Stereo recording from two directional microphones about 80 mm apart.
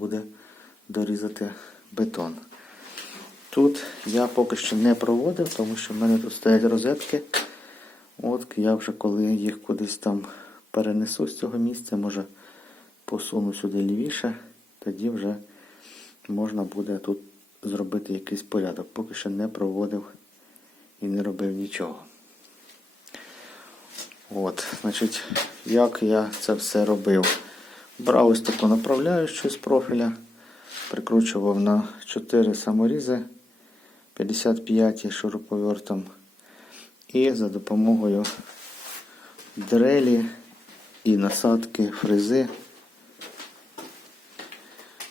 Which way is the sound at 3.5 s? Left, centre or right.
Centre.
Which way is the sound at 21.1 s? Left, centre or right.
Centre.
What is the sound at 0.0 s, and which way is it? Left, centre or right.
Speech, left.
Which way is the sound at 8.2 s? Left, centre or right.
Left.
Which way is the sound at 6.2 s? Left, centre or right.
Centre.